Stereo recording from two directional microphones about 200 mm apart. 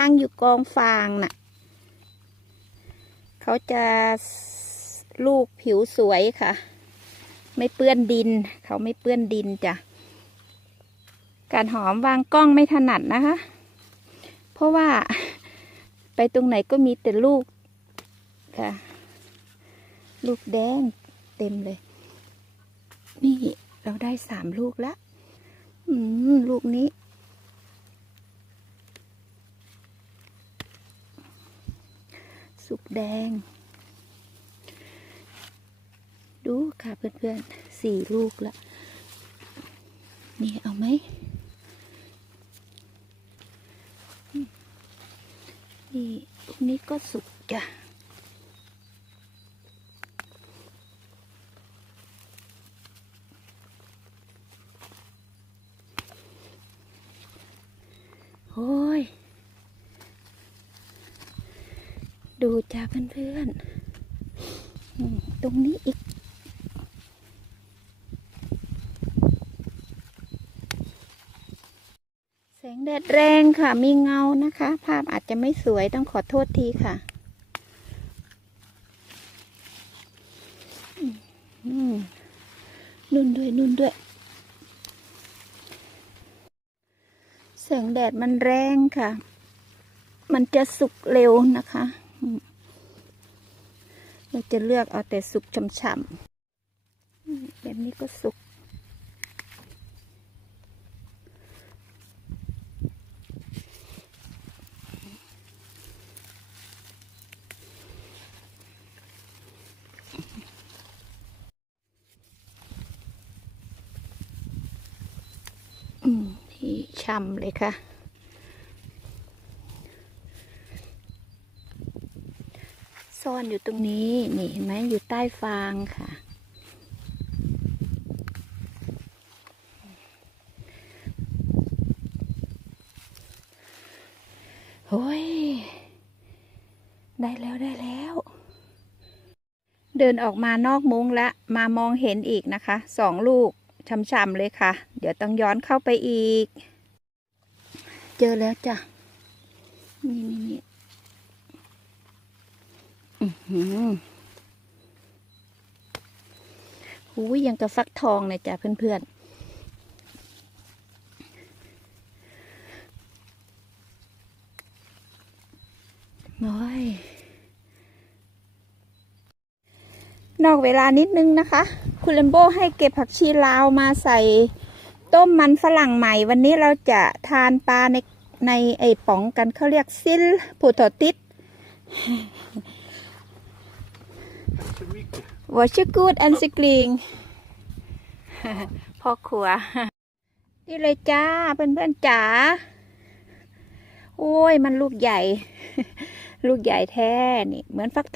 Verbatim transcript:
ตั้งอยู่กองฟางน่ะเขาจะลูกผิวสวยค่ะไม่เปื้อนดินเขาไม่เปื้อนดินจ้ะการหอมวางกล้องไม่ถนัดนะคะเพราะว่าไปตรงไหนก็มีแต่ลูกค่ะลูกแดงเต็มเลยนี่เราได้สามลูกแล้วอืมลูกนี้สุกแดงดูค่ะเพื่อนๆสี่ลูกละนี่เอาไหมนี่ลูกนี้ก็สุกจ้ะโอ้ยดูจ้าเพื่อนๆตรงนี้อีกแสงแดดแรงค่ะมีเงานะคะภาพอาจจะไม่สวยต้องขอโทษทีค่ะนุ่นด้วยนุ่นด้วยแสงแดดมันแรงค่ะมันจะสุกเร็วนะคะเราจะเลือกเอาแต่สุกฉ่ำๆแบบนี้ก็สุกที่ฉ่ำเลยค่ะซ่อนอยู่ตรงนี้นี่เห็นไหมอยู่ใต้ฟางค่ะโอ้ยได้แล้วได้แล้วเดินออกมานอกมุ้งแล้วมามองเห็นอีกนะคะสองลูกช่ำๆเลยค่ะเดี๋ยวต้องย้อนเข้าไปอีกเจอแล้วจ้ะนี่นี่นี่อือหือหูยังกับฟักทองเลยจ้ะเพื่อนๆน้อยนอกเวลานิดนึงนะคะคุณเลมโบให้เก็บผักชีลาวมาใส่ต้มมันฝรั่งใหม่วันนี้เราจะทานปลาในในไอป๋องกันเขาเรียกซิลผูทอติดว่าชื่อกูดแอนซิกลิงพ่อครัวนี่เลยจ้าเพื่อนๆจ๋าโอ้ยมันลูกใหญ่ลูกใหญ่แท้นี่เหมือนฟัก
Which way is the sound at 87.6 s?
20° right (ahead or behind).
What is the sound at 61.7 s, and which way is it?
Horse, 5° right (ahead or behind).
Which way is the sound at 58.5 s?
10° right (ahead or behind).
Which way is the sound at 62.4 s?
Centre (ahead or behind).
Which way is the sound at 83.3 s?
35° right (ahead or behind).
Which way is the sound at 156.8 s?
Centre (ahead or behind).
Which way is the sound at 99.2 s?
10° left (ahead or behind).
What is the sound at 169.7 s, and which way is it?
Speech, 15° right (ahead or behind).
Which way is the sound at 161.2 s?
5° left (ahead or behind).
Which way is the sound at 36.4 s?
Centre (ahead or behind).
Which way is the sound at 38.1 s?
25° right (ahead or behind).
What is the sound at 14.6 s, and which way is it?
Speech, 5° right (ahead or behind).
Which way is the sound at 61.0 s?
15° left (ahead or behind).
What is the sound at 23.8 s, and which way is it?
Speech, 10° right (ahead or behind).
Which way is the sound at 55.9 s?
5° right (ahead or behind).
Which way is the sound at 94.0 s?
10° right (ahead or behind).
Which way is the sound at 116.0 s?
Centre (ahead or behind).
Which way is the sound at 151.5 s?
Centre (ahead or behind).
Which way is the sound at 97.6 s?
10° left (ahead or behind).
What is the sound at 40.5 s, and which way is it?
Speech, 30° right (ahead or behind).